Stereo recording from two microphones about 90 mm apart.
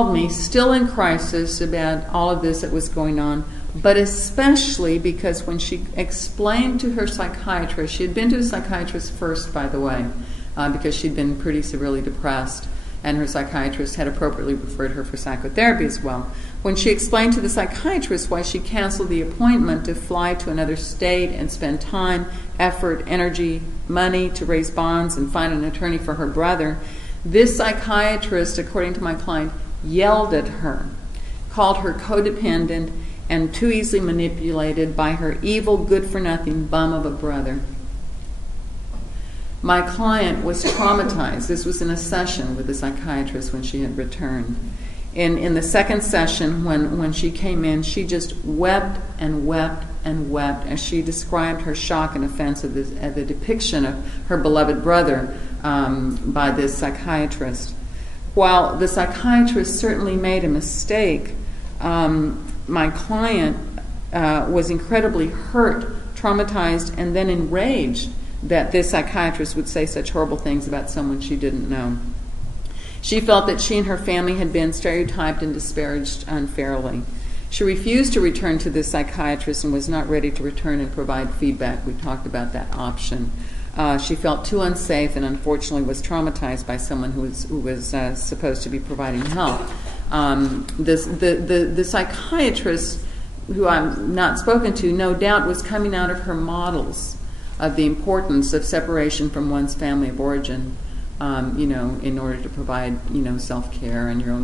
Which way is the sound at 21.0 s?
5° left (ahead or behind).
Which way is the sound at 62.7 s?
5° left (ahead or behind).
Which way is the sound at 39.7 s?
5° left (ahead or behind).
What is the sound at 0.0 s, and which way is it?
A woman's voice, 5° left (ahead or behind).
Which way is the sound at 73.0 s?
5° left (ahead or behind).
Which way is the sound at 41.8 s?
5° left (ahead or behind).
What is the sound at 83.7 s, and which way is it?
Speech, 5° left (ahead or behind).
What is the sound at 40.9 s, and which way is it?
Speech, 5° left (ahead or behind).